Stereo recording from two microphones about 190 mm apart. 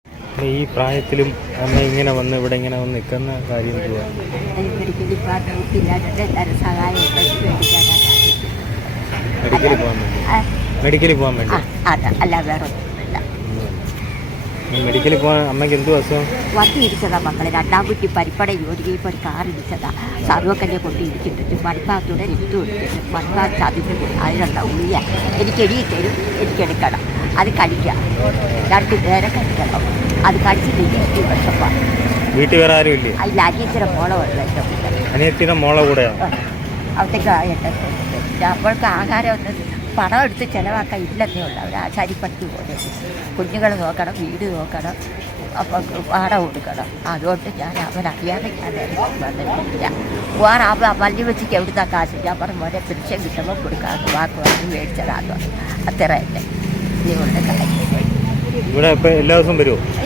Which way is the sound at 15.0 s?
15° left (ahead or behind).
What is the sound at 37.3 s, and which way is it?
Speech, 15° right (ahead or behind).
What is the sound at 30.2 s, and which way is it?
Speech, 10° left (ahead or behind).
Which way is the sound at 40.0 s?
Centre (ahead or behind).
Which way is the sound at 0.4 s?
10° left (ahead or behind).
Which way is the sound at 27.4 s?
5° left (ahead or behind).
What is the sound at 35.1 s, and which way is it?
Speech, 15° left (ahead or behind).